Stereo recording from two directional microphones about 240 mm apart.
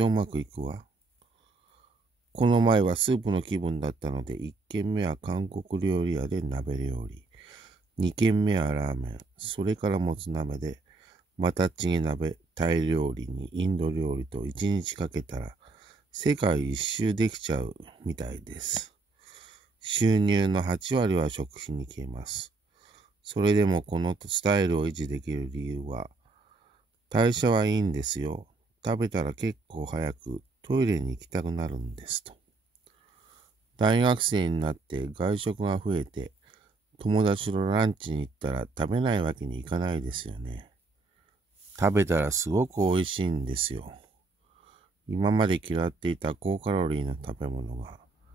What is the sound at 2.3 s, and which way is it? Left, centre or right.
Speech, centre.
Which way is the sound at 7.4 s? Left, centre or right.
Centre.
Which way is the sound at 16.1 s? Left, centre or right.
Centre.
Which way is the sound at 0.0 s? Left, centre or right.
Right.